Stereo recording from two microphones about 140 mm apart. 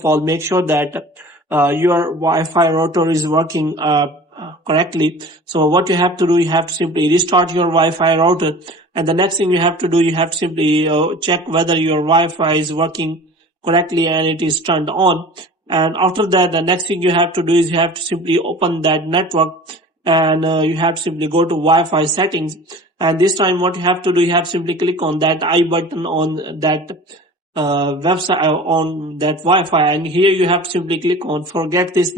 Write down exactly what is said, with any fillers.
all, make sure that uh, your Wi-Fi router is working uh, correctly. So what you have to do, you have to simply restart your Wi-Fi router, and the next thing you have to do, you have to simply uh, check whether your Wi-Fi is working correctly and it is turned on. And after that, the next thing you have to do is you have to simply open that network, and uh, you have to simply go to Wi-Fi settings. And this time what you have to do, you have to simply click on that I button on that uh, website, uh, on that Wi-Fi, and here you have to simply click on forget this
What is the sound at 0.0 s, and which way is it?
Speech, 20° right (ahead or behind).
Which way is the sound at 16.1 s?
35° right (ahead or behind).